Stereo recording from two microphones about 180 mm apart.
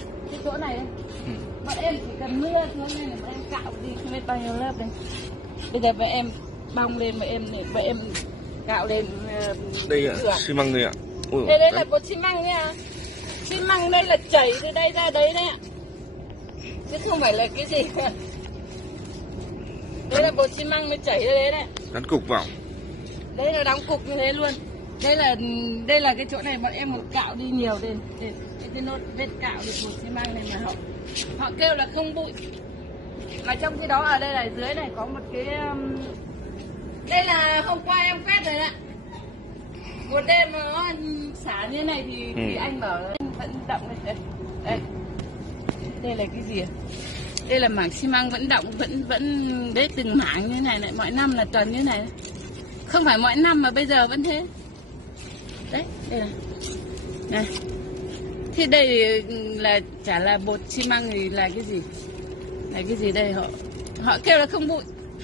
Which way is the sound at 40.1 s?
50° right (ahead or behind).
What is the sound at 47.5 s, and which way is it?
A woman's voice, 60° left (ahead or behind).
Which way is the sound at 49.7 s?
90° left.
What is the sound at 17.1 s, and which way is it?
A woman's voice, 40° left (ahead or behind).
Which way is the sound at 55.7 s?
80° left.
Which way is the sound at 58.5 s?
70° left (ahead or behind).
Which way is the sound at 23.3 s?
30° left (ahead or behind).